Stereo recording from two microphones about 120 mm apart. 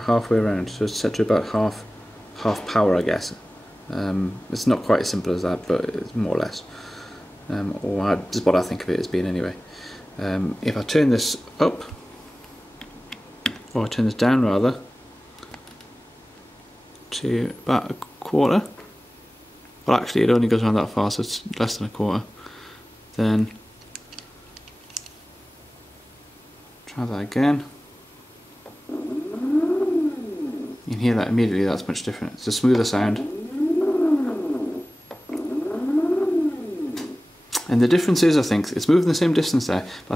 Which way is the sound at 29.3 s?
10° left (ahead or behind).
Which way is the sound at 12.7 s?
5° left (ahead or behind).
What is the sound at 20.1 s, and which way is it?
Speech, centre (ahead or behind).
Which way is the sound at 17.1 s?
5° left (ahead or behind).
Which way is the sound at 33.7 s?
10° left (ahead or behind).